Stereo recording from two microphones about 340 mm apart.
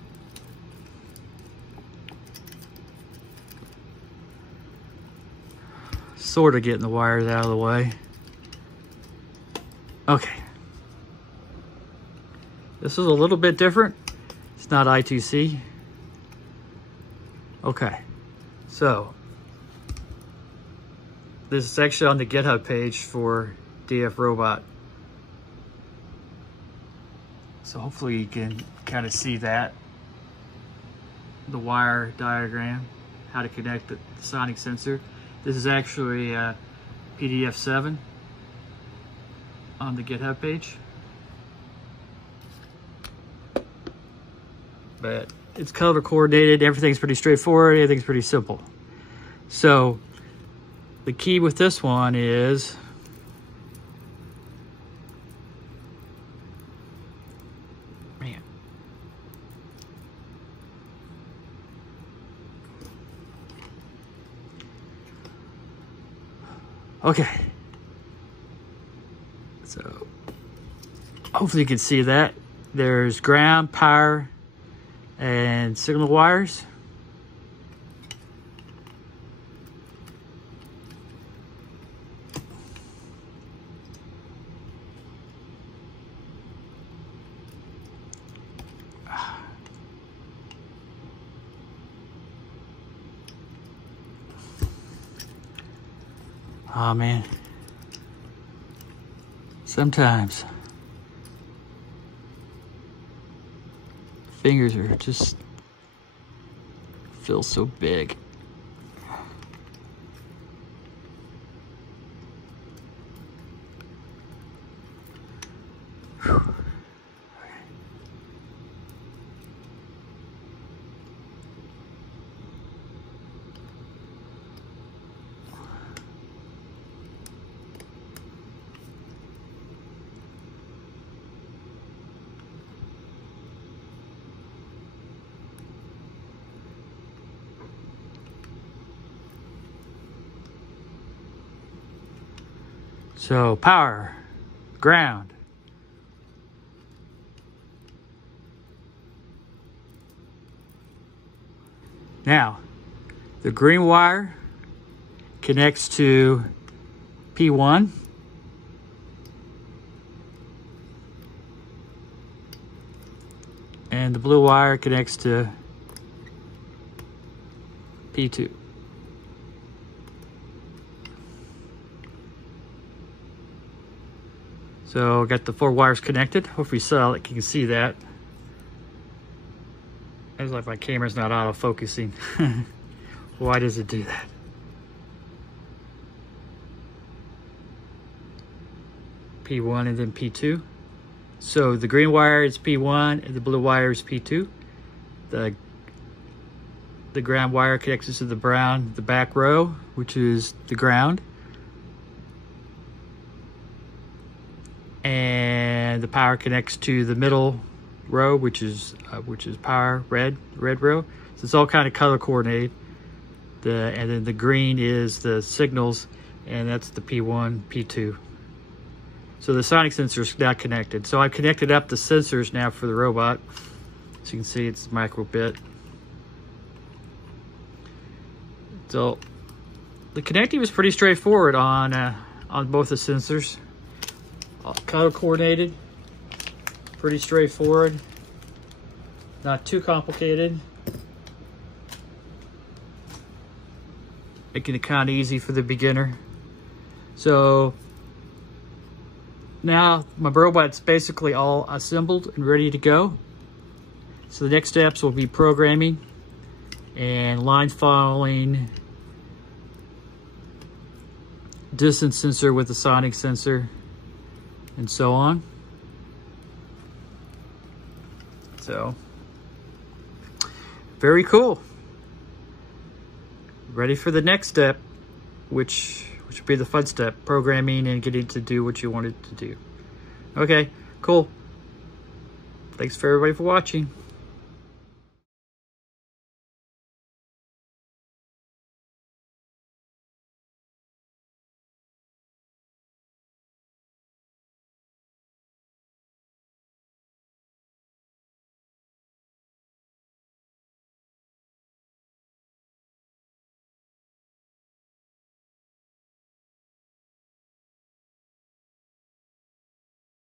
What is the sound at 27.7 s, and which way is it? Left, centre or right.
Speech, centre.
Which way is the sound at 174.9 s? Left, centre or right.
Centre.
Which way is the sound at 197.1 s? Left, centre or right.
Centre.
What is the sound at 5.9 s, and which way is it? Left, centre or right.
Speech, centre.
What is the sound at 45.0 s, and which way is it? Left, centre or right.
Speech, centre.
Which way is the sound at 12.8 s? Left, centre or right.
Centre.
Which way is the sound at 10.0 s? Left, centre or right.
Centre.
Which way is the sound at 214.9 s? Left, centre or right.
Centre.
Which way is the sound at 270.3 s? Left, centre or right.
Centre.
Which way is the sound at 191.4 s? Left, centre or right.
Centre.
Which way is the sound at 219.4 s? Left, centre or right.
Centre.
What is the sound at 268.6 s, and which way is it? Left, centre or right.
Speech, centre.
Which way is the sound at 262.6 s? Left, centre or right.
Centre.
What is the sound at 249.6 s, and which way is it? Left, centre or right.
Speech, centre.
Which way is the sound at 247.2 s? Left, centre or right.
Centre.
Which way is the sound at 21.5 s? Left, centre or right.
Centre.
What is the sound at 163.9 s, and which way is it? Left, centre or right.
Speech, centre.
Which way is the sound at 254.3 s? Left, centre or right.
Centre.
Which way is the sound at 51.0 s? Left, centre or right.
Centre.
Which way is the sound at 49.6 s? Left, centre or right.
Centre.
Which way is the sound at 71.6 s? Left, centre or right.
Centre.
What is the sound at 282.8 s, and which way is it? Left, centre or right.
Speech, centre.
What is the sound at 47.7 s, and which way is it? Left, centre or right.
Speech, centre.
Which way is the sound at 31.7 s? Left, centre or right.
Centre.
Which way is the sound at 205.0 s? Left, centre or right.
Centre.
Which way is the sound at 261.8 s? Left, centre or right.
Centre.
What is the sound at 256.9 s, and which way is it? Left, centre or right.
Speech, centre.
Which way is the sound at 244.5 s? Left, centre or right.
Centre.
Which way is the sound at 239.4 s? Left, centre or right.
Centre.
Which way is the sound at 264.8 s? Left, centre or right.
Centre.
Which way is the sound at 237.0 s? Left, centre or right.
Centre.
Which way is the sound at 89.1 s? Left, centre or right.
Centre.